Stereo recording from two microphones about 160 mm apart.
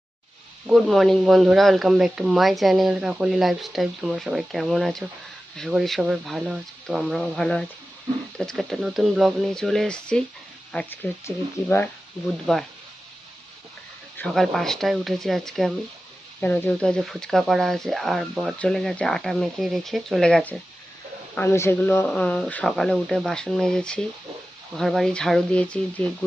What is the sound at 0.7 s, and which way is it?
Speech, centre (ahead or behind).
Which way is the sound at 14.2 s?
Centre (ahead or behind).